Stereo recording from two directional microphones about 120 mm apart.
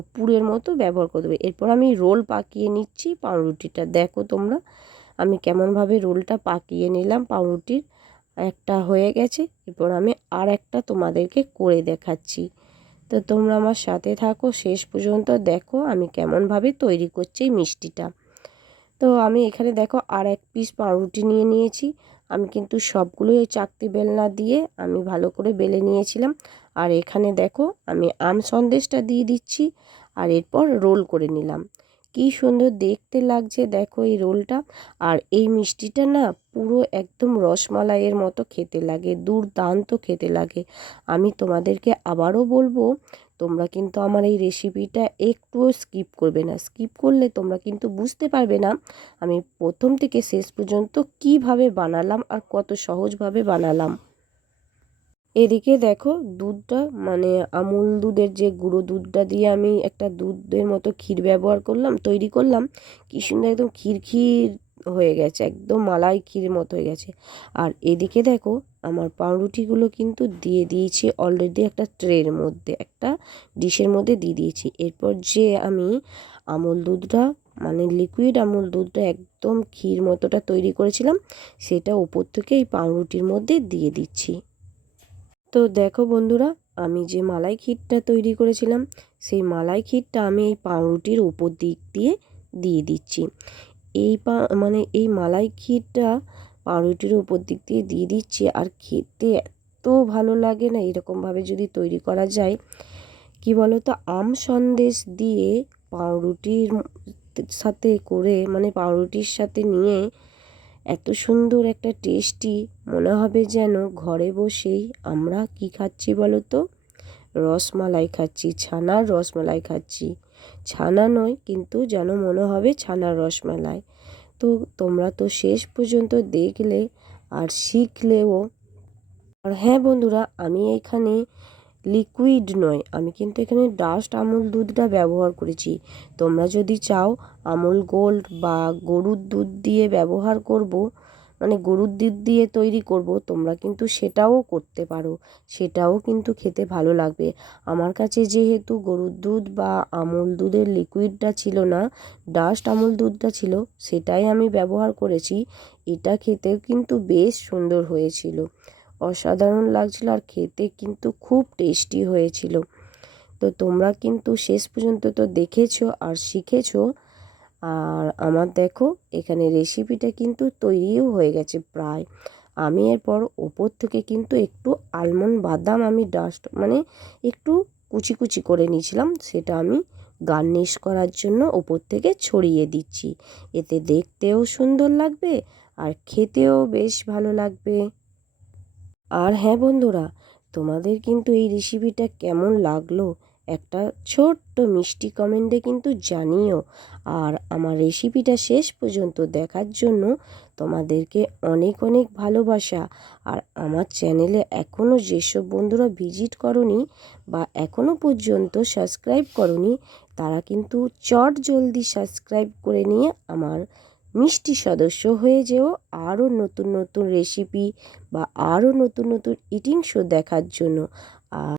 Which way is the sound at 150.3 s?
30° right (ahead or behind).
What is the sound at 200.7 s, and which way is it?
Speech, 40° right (ahead or behind).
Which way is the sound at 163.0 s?
40° right (ahead or behind).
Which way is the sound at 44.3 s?
40° right (ahead or behind).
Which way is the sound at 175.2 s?
10° right (ahead or behind).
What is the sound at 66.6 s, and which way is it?
Speech, 40° right (ahead or behind).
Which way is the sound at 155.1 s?
35° right (ahead or behind).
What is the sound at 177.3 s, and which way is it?
Speech, 30° right (ahead or behind).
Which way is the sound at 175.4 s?
35° right (ahead or behind).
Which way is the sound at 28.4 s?
35° right (ahead or behind).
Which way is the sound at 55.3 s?
40° right (ahead or behind).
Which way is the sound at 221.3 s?
35° right (ahead or behind).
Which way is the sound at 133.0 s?
45° right (ahead or behind).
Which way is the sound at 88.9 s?
40° right (ahead or behind).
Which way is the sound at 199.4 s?
40° right (ahead or behind).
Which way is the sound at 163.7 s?
40° right (ahead or behind).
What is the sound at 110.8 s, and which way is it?
Speech, 45° right (ahead or behind).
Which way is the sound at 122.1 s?
25° right (ahead or behind).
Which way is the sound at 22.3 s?
40° right (ahead or behind).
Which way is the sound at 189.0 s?
40° right (ahead or behind).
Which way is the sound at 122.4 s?
40° right (ahead or behind).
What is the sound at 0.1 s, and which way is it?
A woman's voice, 35° right (ahead or behind).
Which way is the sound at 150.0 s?
15° right (ahead or behind).